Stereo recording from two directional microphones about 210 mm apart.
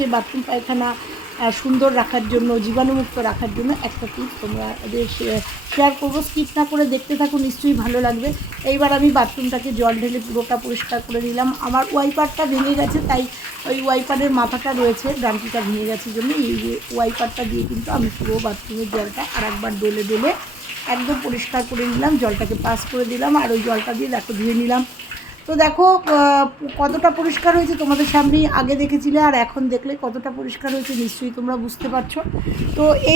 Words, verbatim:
Bathroom পায়খানা সুন্দর রাখার জন্য, জীবাণুমুক্ত রাখার জন্য একটা টিপস তোমরা শেয়ার করবো। স্কিপ না করে দেখতে থাকো, নিশ্চয়ই ভালো লাগবে। এইবার আমি বাথরুমটাকে জল ঢেলে পুরোটা পরিষ্কার করে নিলাম। আমার ওয়াইপারটা ভেঙে গেছে, তাই ওই ওয়াইপারের মাথাটা রয়েছে, ডান্টিটা ভেঙে গেছে জন্য এই যে ওয়াইপারটা দিয়ে কিন্তু আমি পুরো বাথরুমের জলটা আর একবার ডলে ডলে একদম পরিষ্কার করে নিলাম। জলটাকে পাস করে দিলাম আর ওই জলটা দিয়ে দেখো ধুয়ে নিলাম। তো দেখো কতটা পরিষ্কার হয়েছে, তোমাদের সামনেই আগে দেখেছিলে আর এখন দেখলে কতটা পরিষ্কার হয়েছে নিশ্চয়ই তোমরা বুঝতে পারছো। তো এই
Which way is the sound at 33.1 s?
15° right (ahead or behind).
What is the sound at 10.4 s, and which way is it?
Speech, 5° right (ahead or behind).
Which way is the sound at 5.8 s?
20° right (ahead or behind).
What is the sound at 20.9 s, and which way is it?
Speech, 10° right (ahead or behind).